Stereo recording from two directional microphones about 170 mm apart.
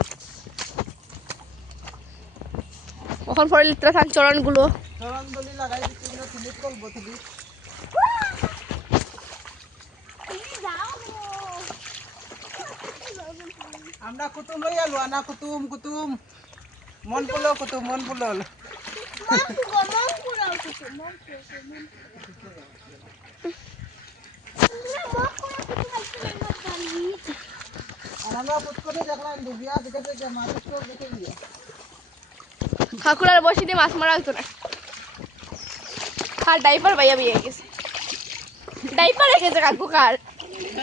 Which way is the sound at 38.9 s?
10° right (ahead or behind).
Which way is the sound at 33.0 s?
Centre (ahead or behind).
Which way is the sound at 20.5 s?
15° left (ahead or behind).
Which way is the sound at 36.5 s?
15° right (ahead or behind).